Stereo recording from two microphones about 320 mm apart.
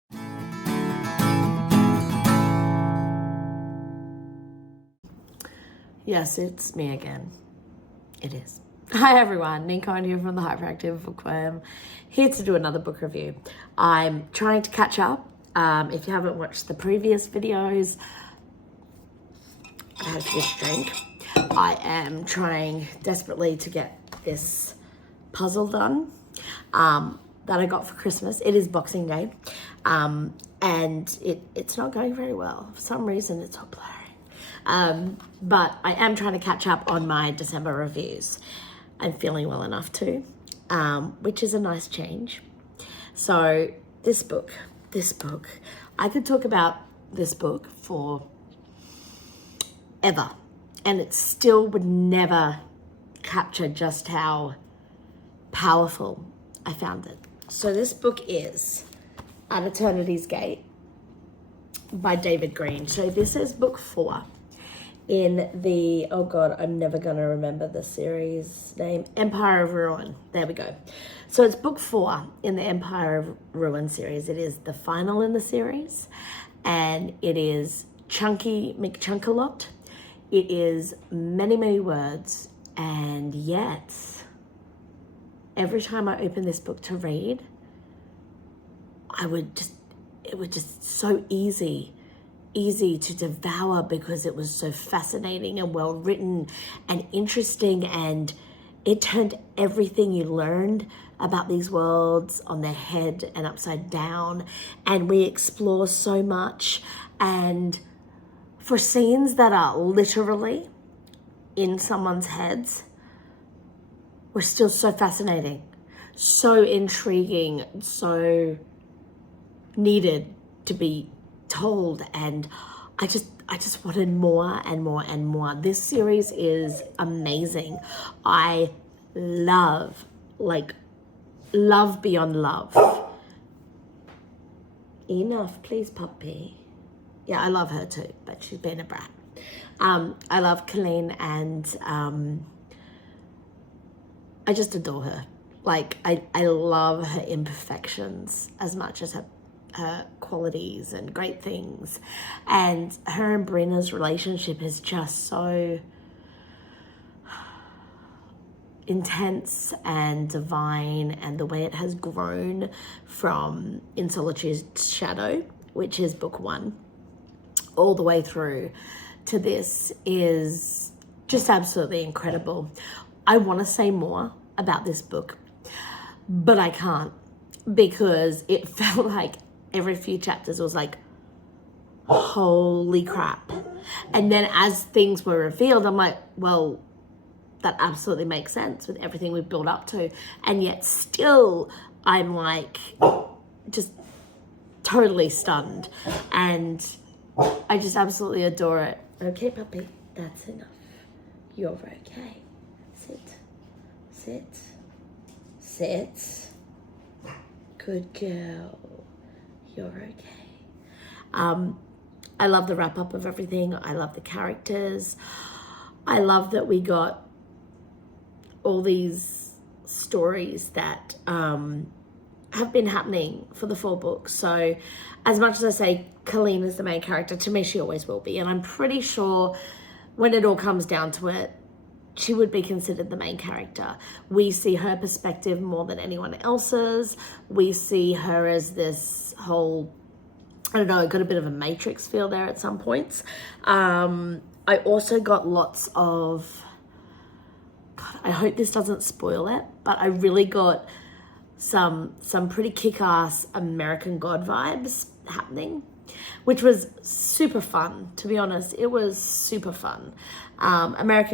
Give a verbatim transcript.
Yes, it's me again. It is. Hi everyone, Nico here from the Hyperactive Bookworm, here to do another book review. I'm trying to catch up. Um, if you haven't watched the previous videos, I had a fish drink. I am trying desperately to get this puzzle done um, that I got for Christmas. It is Boxing Day, um, and it, it's not going very well. For some reason, it's not blurring. Um, but I am trying to catch up on my December reviews. I'm feeling well enough too, um, which is a nice change. So this book, this book, I could talk about this book for ever, and it still would never capture just how powerful I found it. So this book is At Eternity's Gate by David Green. So this is book four in the, oh God, I'm never going to remember the series name, Empire of Ruin. There we go. So it's book four in the Empire of Ruin series. It is the final in the series, and it is Chunky McChunkalot. It is many, many words, and yet every time I open this book to read, I would just, it was just so easy easy to devour because it was so fascinating and well written and interesting, and it turned everything you learned about these worlds on their head and upside down, and we explore so much. And for scenes that are literally in someone's heads, were still so fascinating, so intriguing, so needed to be told, and I just I just wanted more and more and more. This series is amazing. I love, like love beyond love. Enough, please, puppy. Yeah, I love her too, but she's been a brat. Um, I love Colleen, and um, I just adore her. Like, I, I love her imperfections as much as her her qualities and great things. And her and Brenna's relationship is just so intense and divine, and the way it has grown from In Solitude's Shadow, which is book one, all the way through to this is just absolutely incredible. I want to say more about this book, but I can't, because it felt like every few chapters was like, holy crap. And then as things were revealed, I'm like, well, that absolutely makes sense with everything we've built up to. And yet still, I'm like, just totally stunned. And I just absolutely adore it. Okay, puppy, that's enough. You're okay. Sit, sit, sit. Good girl. You're okay. Um, I love the wrap up of everything. I love the characters. I love that we got all these stories that um, have been happening for the four books. So as much as I say Colleen is the main character, to me she always will be. And I'm pretty sure when it all comes down to it, she would be considered the main character. We see her perspective more than anyone else's. We see her as this whole, I don't know, I got a bit of a Matrix feel there at some points. Um, I also got lots of, God, I hope this doesn't spoil it, but I really got some, some pretty kick-ass American God vibes happening, which was super fun, to be honest. It was super fun. Um, American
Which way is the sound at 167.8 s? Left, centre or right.
Centre.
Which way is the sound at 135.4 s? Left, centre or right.
Centre.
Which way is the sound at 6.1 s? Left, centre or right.
Centre.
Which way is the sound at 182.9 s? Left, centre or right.
Centre.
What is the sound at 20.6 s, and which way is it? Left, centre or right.
A woman's voice, centre.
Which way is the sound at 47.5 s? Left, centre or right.
Centre.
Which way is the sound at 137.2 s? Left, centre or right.
Centre.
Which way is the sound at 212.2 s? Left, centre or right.
Centre.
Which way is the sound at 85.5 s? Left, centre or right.
Centre.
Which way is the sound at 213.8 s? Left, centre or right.
Centre.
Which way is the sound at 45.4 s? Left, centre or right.
Centre.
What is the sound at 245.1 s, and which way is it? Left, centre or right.
A woman's voice, centre.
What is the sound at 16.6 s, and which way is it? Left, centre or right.
A woman's voice, centre.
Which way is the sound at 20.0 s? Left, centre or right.
Centre.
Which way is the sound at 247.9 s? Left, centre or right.
Centre.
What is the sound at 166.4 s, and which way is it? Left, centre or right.
Speech, centre.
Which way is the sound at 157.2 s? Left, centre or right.
Centre.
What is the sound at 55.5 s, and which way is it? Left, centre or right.
Speech, centre.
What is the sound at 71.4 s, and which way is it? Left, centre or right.
A woman's voice, centre.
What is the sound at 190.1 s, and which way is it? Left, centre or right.
A woman's voice, centre.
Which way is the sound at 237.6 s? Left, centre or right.
Centre.